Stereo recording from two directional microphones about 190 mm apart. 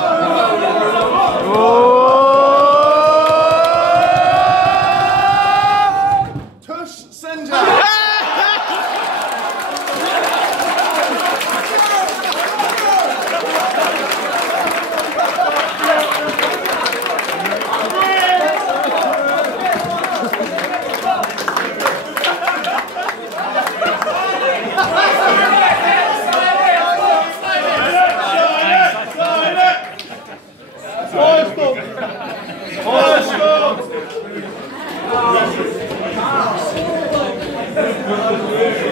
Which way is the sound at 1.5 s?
10° left (ahead or behind).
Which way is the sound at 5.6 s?
5° left (ahead or behind).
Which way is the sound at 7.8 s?
20° left (ahead or behind).